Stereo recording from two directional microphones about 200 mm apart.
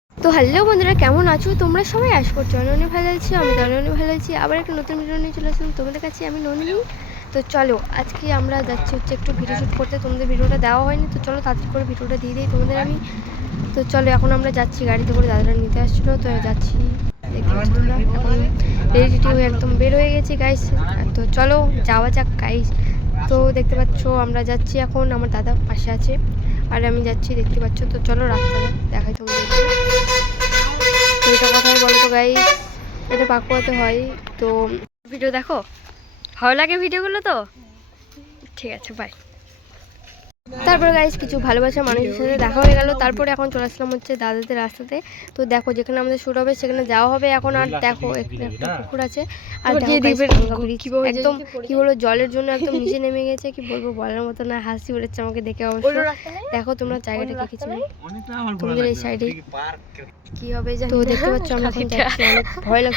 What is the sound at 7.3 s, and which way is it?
Speech, 50° left (ahead or behind).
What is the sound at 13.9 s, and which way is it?
Speech, 50° left (ahead or behind).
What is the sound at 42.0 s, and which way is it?
Speech, 45° left (ahead or behind).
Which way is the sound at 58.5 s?
45° left (ahead or behind).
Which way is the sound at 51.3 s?
40° left (ahead or behind).